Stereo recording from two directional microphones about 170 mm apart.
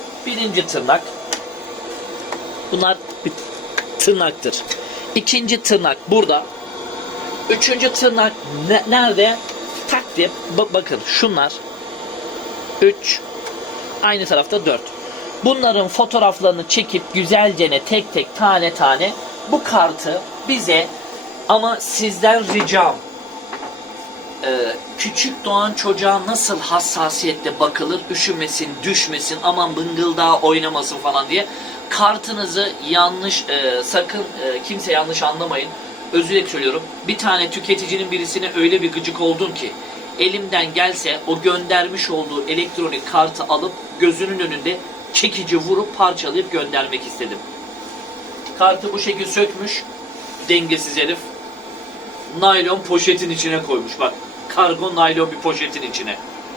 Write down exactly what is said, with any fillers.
Birinci tırnak. Bunlar bir tırnaktır. İkinci tırnak burada. Üçüncü tırnak ne, nerede? Tak diye bak, bakın şunlar. üç. Aynı tarafta dört. Bunların fotoğraflarını çekip güzelce tek tek tane tane bu kartı bize, ama sizden ricam Ee, küçük doğan çocuğa nasıl hassasiyetle bakılır, üşümesin, düşmesin, aman bıngıldağı oynamasın falan diye kartınızı yanlış, e, sakın e, kimse yanlış anlamayın, özür dilerim söylüyorum. Bir tane tüketicinin birisine öyle bir gıcık oldum ki elimden gelse o göndermiş olduğu elektronik kartı alıp gözünün önünde çekici vurup parçalayıp göndermek istedim. Kartı bu şekilde sökmüş dengesiz herif, naylon poşetin içine koymuş. Bak, kargo naylon bir poşetin içine.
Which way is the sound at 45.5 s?
5° left (ahead or behind).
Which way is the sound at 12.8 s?
55° left (ahead or behind).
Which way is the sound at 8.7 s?
45° left (ahead or behind).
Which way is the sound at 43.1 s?
Centre (ahead or behind).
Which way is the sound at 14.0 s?
60° left (ahead or behind).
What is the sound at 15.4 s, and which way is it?
Speech, 45° left (ahead or behind).